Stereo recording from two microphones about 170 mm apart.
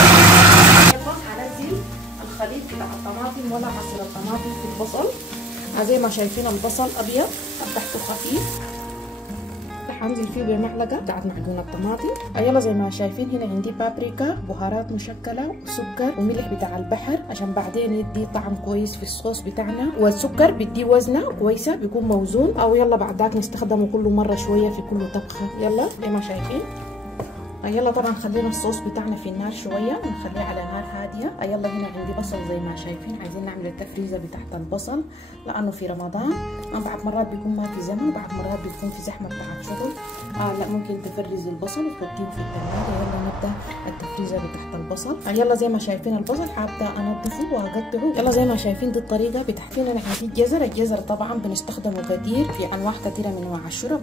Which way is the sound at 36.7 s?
40° left (ahead or behind).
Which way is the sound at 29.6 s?
Centre (ahead or behind).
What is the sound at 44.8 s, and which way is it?
Speech, 45° left (ahead or behind).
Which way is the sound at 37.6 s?
Centre (ahead or behind).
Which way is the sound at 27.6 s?
50° left (ahead or behind).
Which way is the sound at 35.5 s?
40° left (ahead or behind).